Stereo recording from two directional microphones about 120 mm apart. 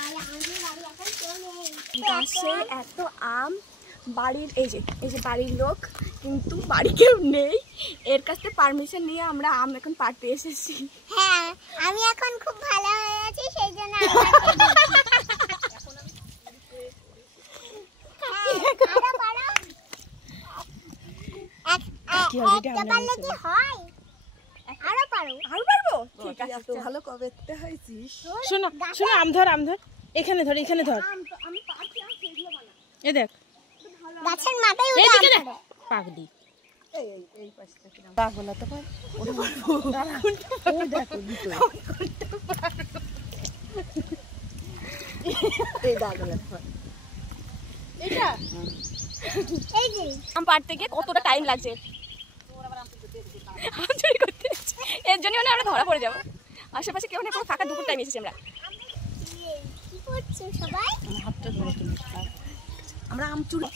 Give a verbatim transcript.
গাছে এত আম, বাড়ির এই যে এই যে বাড়ির লোক কিন্তু বাড়ি কেউ নেই, এর কাছ থেকে পারমিশন নিয়ে আমরা আম এখন পাড়তে এসেছি। হ্যাঁ, আমি এখন খুব ভালো হয়ে আছি সেই জন্য শোনো শোনো আম ধর আম ধর এখানে ধর এখানে ধর এই দেখ গাছের মাথায় উঠে পাগলি এই এই এই পাশে থেকে পাগলা তো পার ওটা পারবো ওই দেখো ভিতরে এই দাগলা পার এটা এই যে আম পাড়তে গিয়ে কতটা টাইম লাগছে তোর আবার আম তুলতে দে আম চুরি করতে এর জন্য আমরা ধরা পড়ে যাব। আশেপাশে কেউ নেই, পুরো ফাঁকা দুপুর টাইম এসেছি আমরা। কি করছো সবাই? হাতটা ধরে তুমি আমরা আম চুরি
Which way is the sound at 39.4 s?
20° left (ahead or behind).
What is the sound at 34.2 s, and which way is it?
Speech, 15° left (ahead or behind).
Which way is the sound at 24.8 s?
20° right (ahead or behind).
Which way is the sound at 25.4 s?
25° left (ahead or behind).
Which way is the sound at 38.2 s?
Centre (ahead or behind).